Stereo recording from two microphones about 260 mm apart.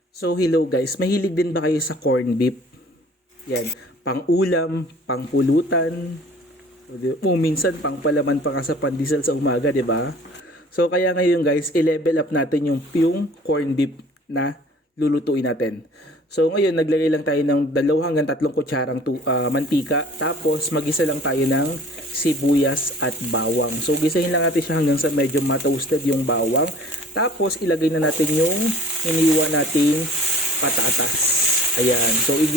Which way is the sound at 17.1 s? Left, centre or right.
Left.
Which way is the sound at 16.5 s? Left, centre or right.
Left.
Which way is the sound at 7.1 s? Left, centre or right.
Left.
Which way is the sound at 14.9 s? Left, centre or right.
Left.